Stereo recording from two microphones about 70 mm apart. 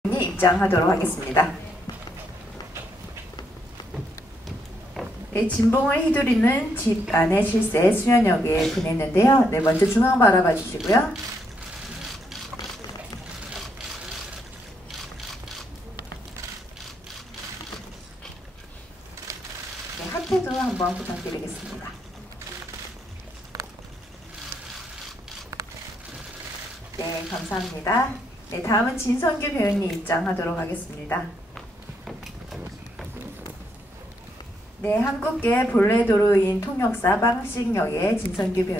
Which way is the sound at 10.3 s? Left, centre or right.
Left.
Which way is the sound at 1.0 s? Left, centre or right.
Left.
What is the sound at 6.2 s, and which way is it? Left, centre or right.
A woman's voice, left.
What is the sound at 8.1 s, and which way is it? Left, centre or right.
Speech, left.